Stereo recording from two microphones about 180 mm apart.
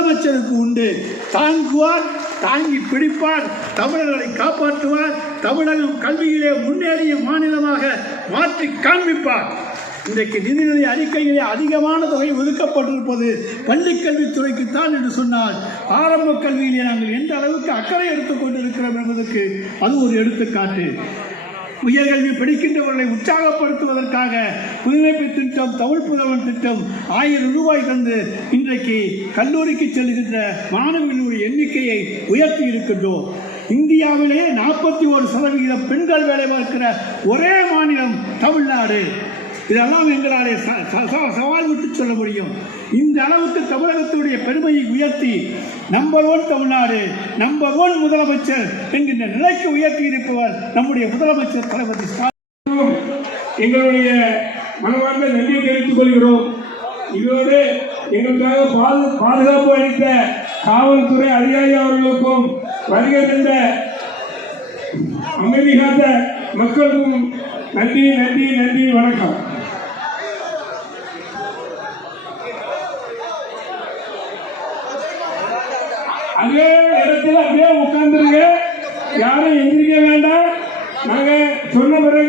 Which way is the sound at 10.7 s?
20° left (ahead or behind).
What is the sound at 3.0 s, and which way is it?
A man's voice, 5° left (ahead or behind).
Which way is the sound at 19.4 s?
65° left (ahead or behind).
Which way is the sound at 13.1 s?
65° left (ahead or behind).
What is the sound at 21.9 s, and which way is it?
A man's voice, 65° left (ahead or behind).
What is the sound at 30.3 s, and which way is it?
A man's voice, 50° left (ahead or behind).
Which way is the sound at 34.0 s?
50° left (ahead or behind).